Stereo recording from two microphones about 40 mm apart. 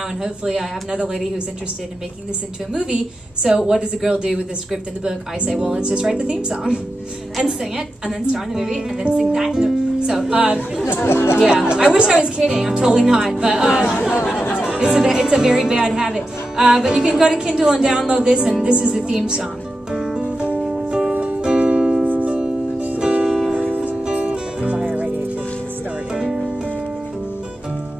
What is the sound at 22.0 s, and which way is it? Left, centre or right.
Music, right.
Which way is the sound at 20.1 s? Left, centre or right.
Right.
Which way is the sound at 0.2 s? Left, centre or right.
Centre.